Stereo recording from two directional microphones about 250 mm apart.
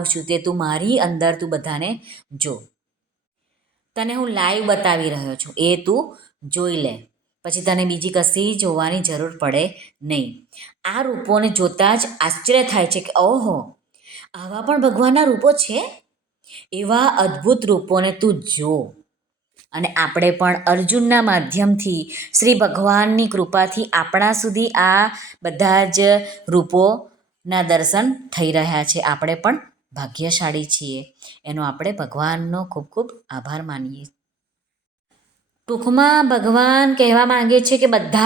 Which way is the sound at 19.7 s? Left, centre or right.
Centre.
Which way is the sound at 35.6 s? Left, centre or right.
Centre.